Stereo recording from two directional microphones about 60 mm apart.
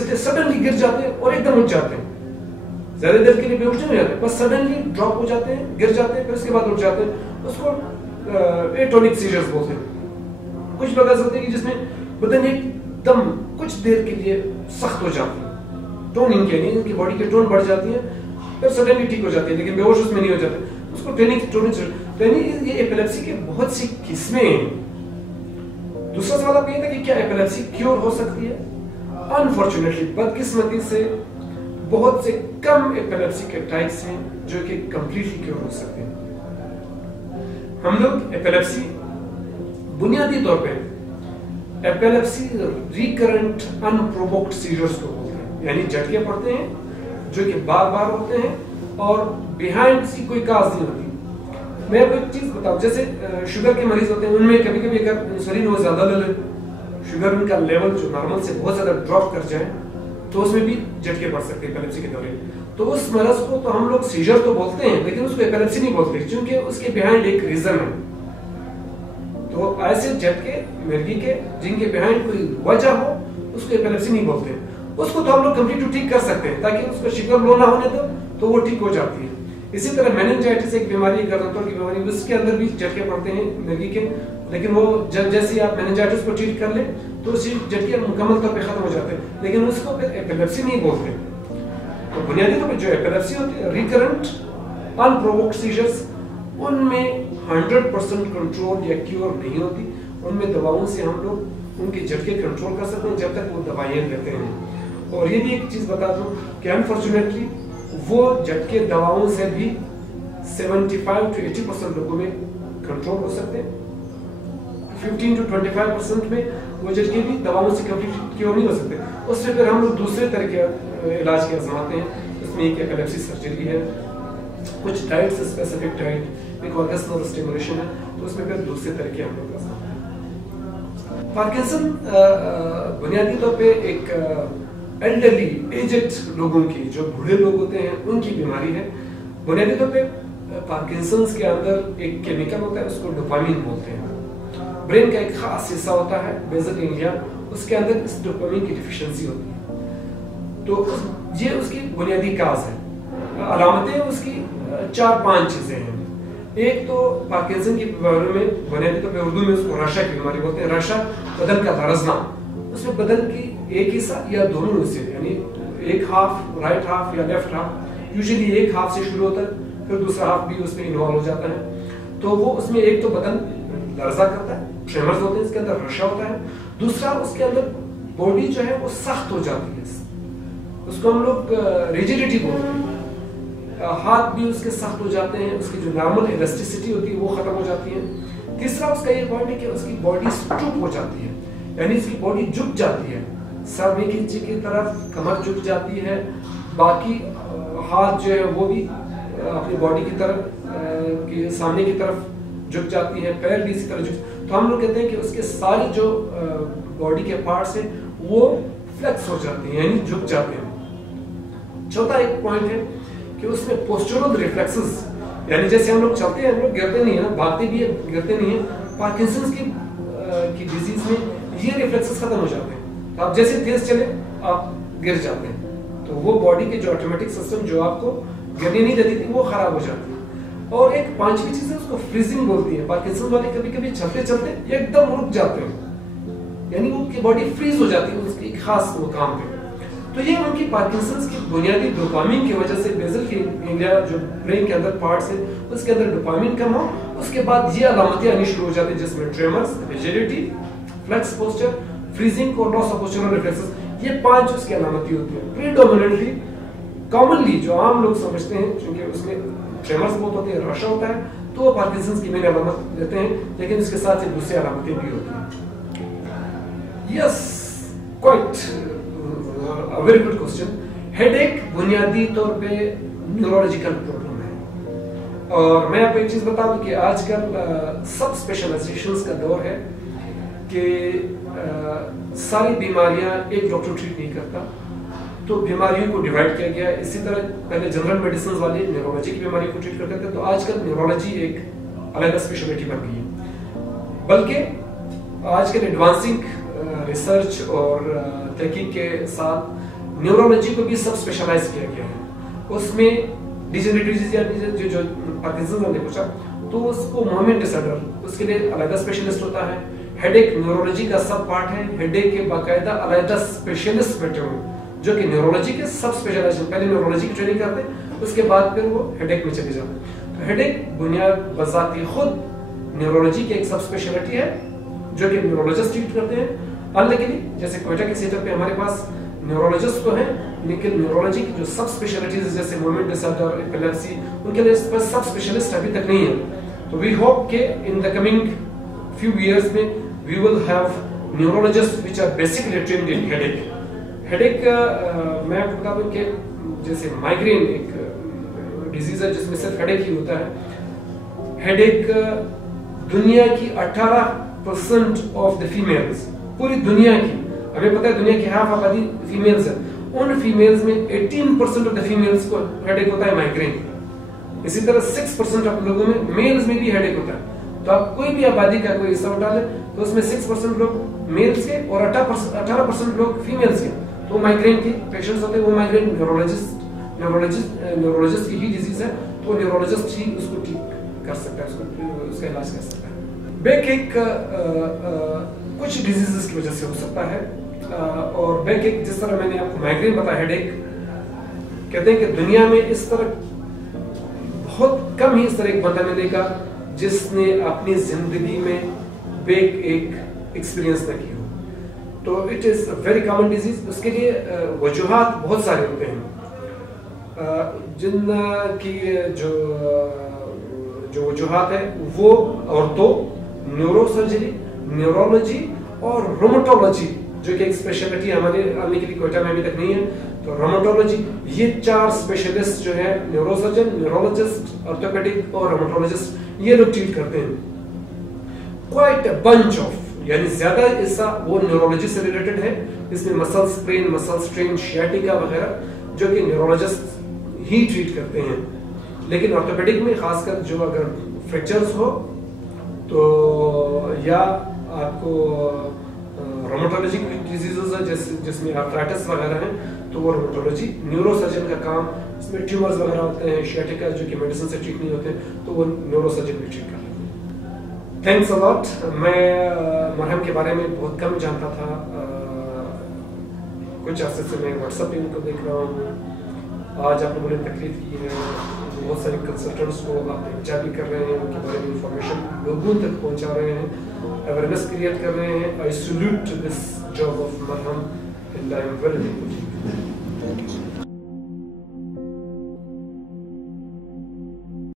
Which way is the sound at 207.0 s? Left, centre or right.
Centre.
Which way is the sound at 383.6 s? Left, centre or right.
Centre.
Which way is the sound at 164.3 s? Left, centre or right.
Centre.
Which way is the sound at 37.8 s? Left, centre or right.
Centre.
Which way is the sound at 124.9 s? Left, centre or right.
Centre.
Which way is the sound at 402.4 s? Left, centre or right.
Centre.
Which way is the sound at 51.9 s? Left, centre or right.
Centre.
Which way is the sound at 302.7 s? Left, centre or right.
Centre.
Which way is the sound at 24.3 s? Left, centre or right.
Centre.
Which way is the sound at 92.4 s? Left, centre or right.
Centre.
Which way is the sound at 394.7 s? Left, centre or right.
Centre.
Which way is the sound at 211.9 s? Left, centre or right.
Centre.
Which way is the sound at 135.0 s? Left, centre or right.
Centre.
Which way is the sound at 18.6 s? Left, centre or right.
Centre.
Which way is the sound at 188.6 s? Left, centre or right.
Centre.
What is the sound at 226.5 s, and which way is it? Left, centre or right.
A man's voice, centre.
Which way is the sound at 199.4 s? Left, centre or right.
Centre.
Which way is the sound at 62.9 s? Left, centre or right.
Centre.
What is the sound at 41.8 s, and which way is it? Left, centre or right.
A woman's voice, centre.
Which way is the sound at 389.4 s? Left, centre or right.
Centre.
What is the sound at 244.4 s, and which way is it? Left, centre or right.
Speech, centre.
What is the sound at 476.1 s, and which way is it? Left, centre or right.
A man's voice, centre.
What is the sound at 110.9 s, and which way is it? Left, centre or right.
A man's voice, centre.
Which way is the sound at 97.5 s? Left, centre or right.
Centre.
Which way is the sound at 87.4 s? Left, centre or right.
Centre.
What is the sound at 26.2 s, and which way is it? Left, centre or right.
A woman's voice, centre.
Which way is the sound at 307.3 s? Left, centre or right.
Centre.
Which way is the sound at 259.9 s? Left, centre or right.
Centre.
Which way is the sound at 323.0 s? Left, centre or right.
Centre.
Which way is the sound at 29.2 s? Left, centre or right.
Centre.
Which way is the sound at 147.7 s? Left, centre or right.
Centre.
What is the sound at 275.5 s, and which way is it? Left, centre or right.
Speech, centre.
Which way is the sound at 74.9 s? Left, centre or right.
Centre.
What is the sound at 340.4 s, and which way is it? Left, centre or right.
A man's voice, centre.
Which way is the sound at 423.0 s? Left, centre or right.
Centre.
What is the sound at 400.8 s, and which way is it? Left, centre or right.
A man's voice, centre.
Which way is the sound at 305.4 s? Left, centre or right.
Centre.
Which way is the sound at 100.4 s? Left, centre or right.
Centre.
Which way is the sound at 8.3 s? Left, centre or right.
Centre.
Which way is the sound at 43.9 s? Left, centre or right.
Centre.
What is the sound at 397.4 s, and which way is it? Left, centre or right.
Speech, centre.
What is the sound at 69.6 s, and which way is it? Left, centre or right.
Speech, centre.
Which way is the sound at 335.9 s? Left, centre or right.
Centre.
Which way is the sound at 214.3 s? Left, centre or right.
Centre.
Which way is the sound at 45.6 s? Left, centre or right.
Centre.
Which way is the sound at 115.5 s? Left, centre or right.
Centre.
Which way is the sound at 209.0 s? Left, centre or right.
Centre.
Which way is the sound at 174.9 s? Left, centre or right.
Centre.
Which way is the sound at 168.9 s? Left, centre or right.
Centre.